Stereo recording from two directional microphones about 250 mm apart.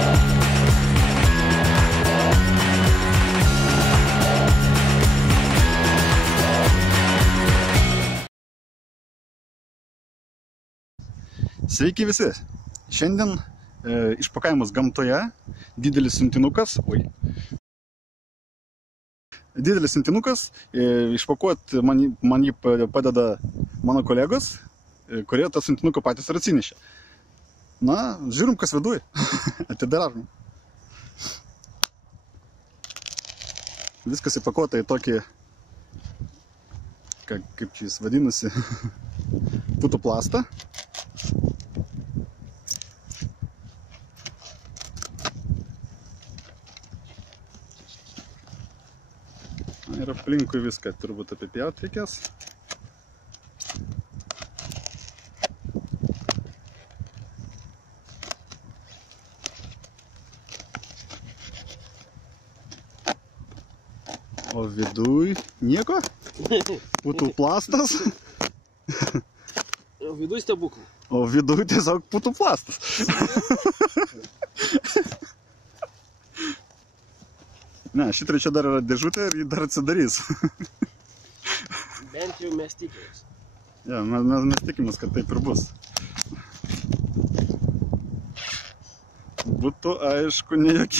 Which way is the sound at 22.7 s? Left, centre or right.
Centre.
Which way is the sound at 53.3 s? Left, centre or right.
Centre.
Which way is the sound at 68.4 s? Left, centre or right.
Centre.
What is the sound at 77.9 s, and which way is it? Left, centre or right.
Speech, centre.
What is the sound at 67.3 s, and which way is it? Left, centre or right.
Speech, centre.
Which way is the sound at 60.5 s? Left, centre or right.
Centre.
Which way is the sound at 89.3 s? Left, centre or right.
Centre.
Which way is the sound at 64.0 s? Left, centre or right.
Centre.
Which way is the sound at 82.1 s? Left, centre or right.
Centre.